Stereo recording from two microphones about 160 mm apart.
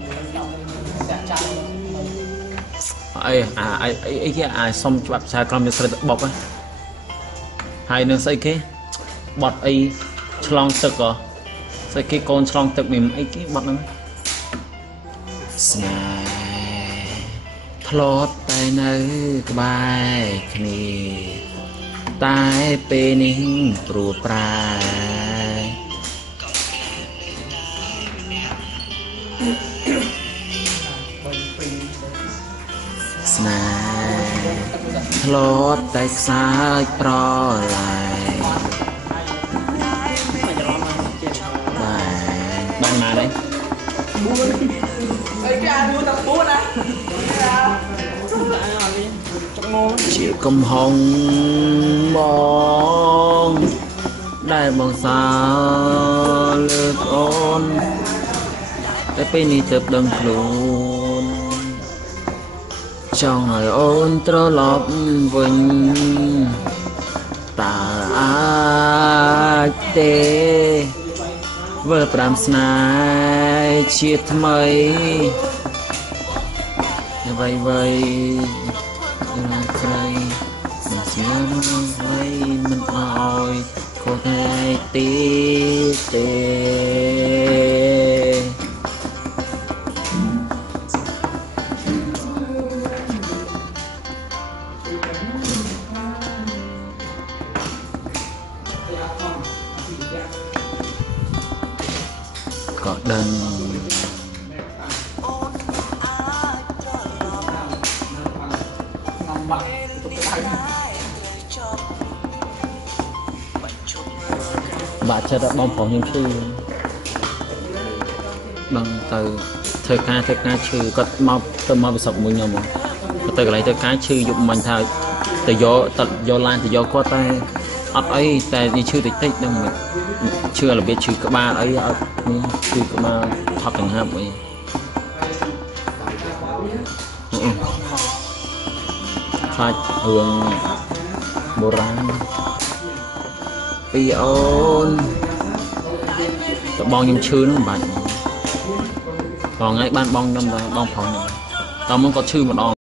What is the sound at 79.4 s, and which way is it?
Music, 30° left (ahead or behind).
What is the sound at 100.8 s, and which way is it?
Music, 30° left (ahead or behind).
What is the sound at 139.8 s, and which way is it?
Speech, 30° left (ahead or behind).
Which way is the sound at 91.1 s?
30° left (ahead or behind).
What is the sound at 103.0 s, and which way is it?
Music, 35° left (ahead or behind).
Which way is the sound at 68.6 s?
5° left (ahead or behind).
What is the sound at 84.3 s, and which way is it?
Music, 30° left (ahead or behind).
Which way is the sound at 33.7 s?
20° left (ahead or behind).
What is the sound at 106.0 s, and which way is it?
Clip-clop, 30° left (ahead or behind).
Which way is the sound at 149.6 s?
Centre (ahead or behind).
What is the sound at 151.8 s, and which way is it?
A man's voice, 5° right (ahead or behind).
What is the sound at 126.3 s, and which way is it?
A man's voice, 15° right (ahead or behind).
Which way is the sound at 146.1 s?
30° left (ahead or behind).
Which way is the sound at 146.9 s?
5° left (ahead or behind).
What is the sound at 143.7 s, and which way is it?
Music, 30° left (ahead or behind).